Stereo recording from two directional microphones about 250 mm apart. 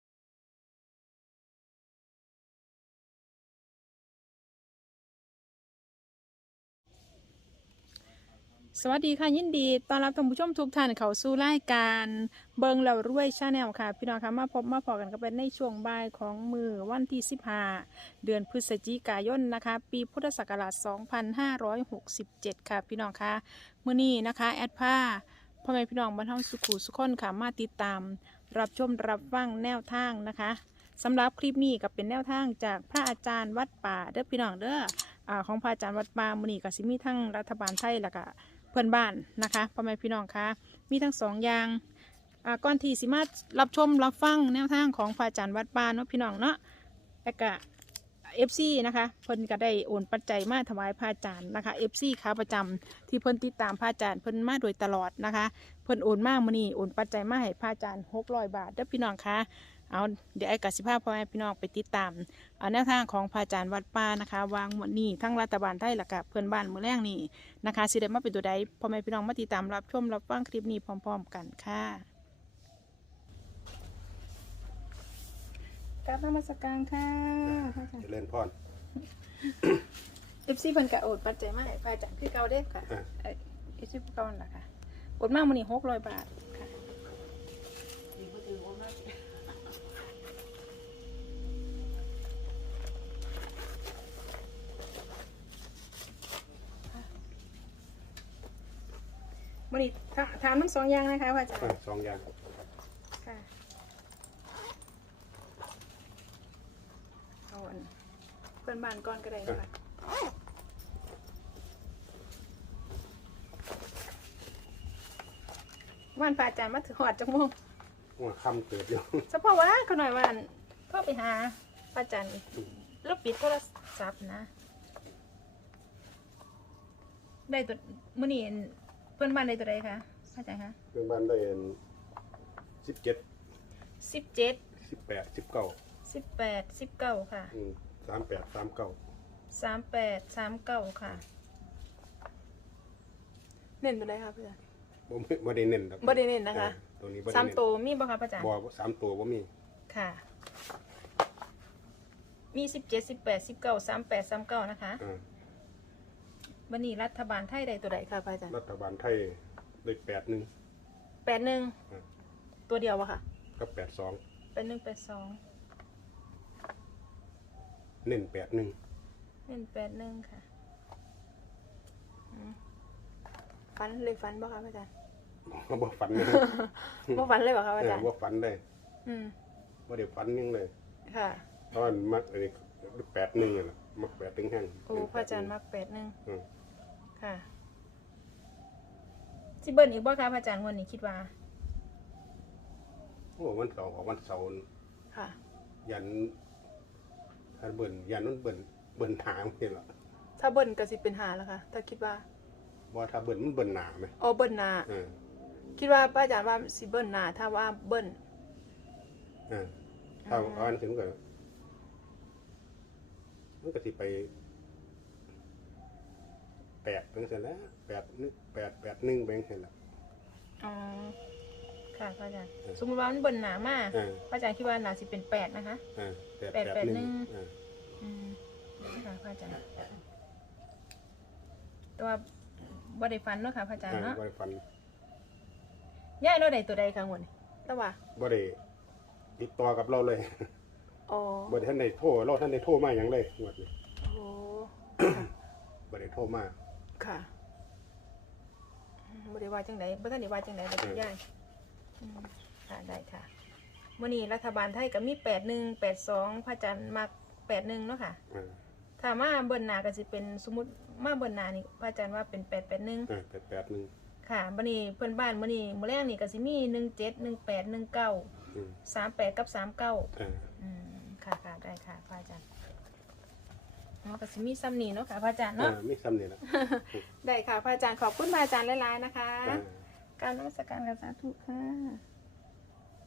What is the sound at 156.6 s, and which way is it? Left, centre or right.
A woman's voice, centre.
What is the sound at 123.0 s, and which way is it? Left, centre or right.
A woman's voice, centre.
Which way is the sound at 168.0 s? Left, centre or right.
Centre.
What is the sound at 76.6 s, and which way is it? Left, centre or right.
Speech, centre.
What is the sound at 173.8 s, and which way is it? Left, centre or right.
Speech, centre.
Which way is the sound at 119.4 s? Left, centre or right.
Centre.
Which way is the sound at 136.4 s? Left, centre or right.
Centre.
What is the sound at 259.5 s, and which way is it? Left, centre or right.
A woman's voice, centre.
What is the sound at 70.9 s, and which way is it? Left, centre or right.
Speech, centre.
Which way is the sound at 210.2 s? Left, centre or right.
Centre.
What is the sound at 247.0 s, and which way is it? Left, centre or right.
Speech, centre.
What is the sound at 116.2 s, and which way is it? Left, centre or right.
Speech, centre.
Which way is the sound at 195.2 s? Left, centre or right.
Centre.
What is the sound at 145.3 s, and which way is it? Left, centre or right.
A woman's voice, centre.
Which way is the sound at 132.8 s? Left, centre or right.
Centre.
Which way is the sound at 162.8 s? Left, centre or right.
Centre.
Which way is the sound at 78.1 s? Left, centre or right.
Centre.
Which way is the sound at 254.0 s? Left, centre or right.
Centre.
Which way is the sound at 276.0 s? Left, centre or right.
Centre.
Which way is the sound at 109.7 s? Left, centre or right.
Centre.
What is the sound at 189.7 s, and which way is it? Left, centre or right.
A woman's voice, centre.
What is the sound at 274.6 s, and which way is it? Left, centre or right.
A woman's voice, centre.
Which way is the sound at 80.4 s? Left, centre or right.
Centre.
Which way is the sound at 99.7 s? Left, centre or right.
Centre.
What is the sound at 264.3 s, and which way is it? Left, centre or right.
A woman's voice, centre.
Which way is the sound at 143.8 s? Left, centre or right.
Centre.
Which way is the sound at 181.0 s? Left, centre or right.
Centre.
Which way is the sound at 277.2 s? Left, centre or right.
Centre.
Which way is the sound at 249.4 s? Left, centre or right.
Centre.